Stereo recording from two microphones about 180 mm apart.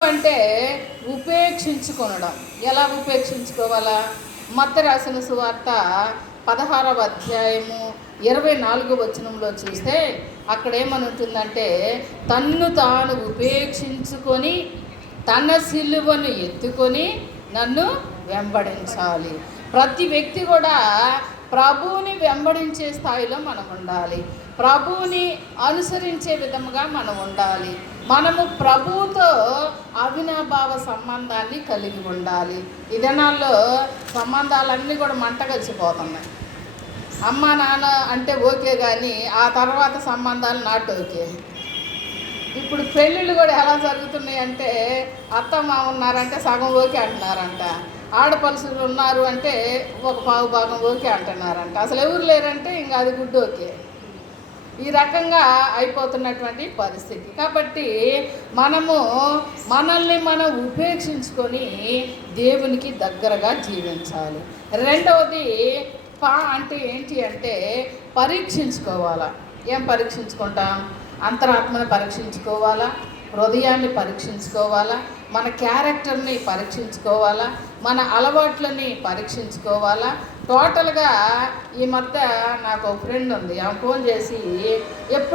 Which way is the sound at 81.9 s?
20° left (ahead or behind).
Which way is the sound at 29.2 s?
15° right (ahead or behind).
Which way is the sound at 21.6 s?
20° right (ahead or behind).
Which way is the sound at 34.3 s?
20° right (ahead or behind).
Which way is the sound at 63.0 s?
20° left (ahead or behind).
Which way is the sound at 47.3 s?
25° left (ahead or behind).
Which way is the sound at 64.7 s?
20° left (ahead or behind).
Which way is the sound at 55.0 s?
20° right (ahead or behind).